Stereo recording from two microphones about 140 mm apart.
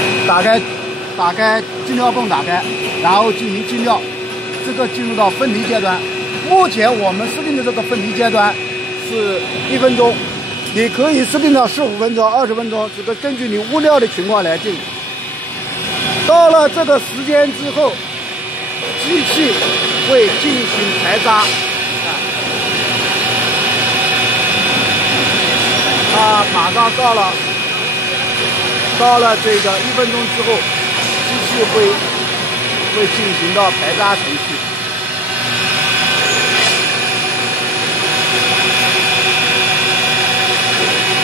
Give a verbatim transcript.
打开打开进料泵，打开，然后进行进料，这个进入到分离阶段。目前我们设定的这个分离阶段是一分钟，你可以设定到十五分钟、二十分钟，这个根据你物料的情况来定。到了这个时间之后，机器会进行排渣。啊，马上到了，到了这个一分钟之后，机器会会进行到排渣程序。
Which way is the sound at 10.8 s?
5° right (ahead or behind).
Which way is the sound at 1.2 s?
Centre (ahead or behind).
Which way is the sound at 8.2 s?
10° left (ahead or behind).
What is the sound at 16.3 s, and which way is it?
Speech, 5° left (ahead or behind).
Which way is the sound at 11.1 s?
15° right (ahead or behind).